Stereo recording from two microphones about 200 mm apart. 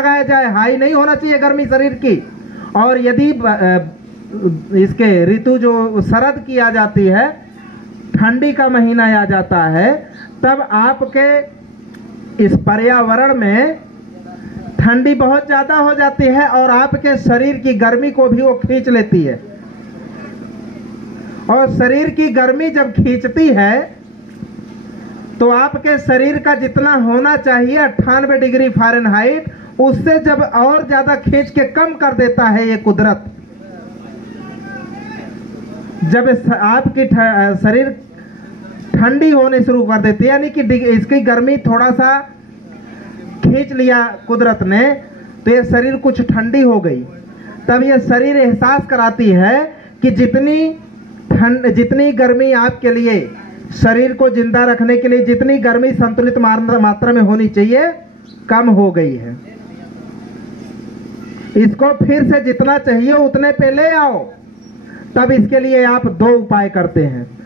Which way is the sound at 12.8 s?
35° left (ahead or behind).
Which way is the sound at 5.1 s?
35° left (ahead or behind).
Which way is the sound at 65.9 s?
40° left (ahead or behind).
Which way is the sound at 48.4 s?
40° left (ahead or behind).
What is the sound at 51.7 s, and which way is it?
A man's voice, 35° left (ahead or behind).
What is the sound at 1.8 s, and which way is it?
A man's voice, 65° left (ahead or behind).